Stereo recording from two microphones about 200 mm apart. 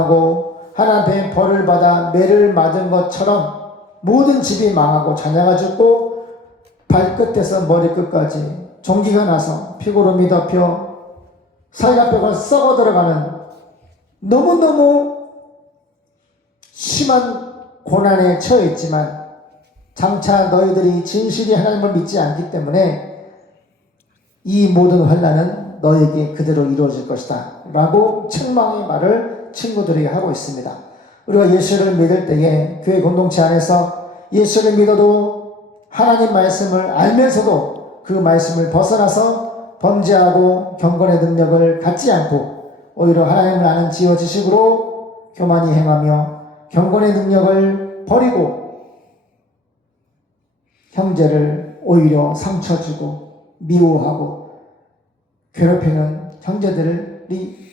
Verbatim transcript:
하고 하나님의 벌을 받아 매를 맞은 것처럼 모든 집이 망하고 자녀가 죽고 발끝에서 머리끝까지 종기가 나서 피고름이 덮여 사이가뼈가 썩어 들어가는 너무너무 심한 고난에 처했지만 장차 너희들이 진실이 하나님을 믿지 않기 때문에 이 모든 환난은 너에게 그대로 이루어질 것이다 라고 책망의 말을 친구들에게 하고 있습니다. 우리가 예수를 믿을 때에 교회 공동체 안에서 예수를 믿어도 하나님 말씀을 알면서도 그 말씀을 벗어나서 범죄하고 경건의 능력을 갖지 않고 오히려 하나님을 아는 지어 지식으로 교만히 행하며 경건의 능력을 버리고 형제를 오히려 상처 주고 미워하고 괴롭히는 형제들이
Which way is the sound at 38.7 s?
40° left (ahead or behind).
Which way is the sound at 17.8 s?
40° left (ahead or behind).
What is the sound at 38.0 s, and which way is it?
A woman's voice, 40° left (ahead or behind).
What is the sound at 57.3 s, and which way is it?
Speech, 40° left (ahead or behind).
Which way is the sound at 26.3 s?
40° left (ahead or behind).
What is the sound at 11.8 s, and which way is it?
Speech, 40° left (ahead or behind).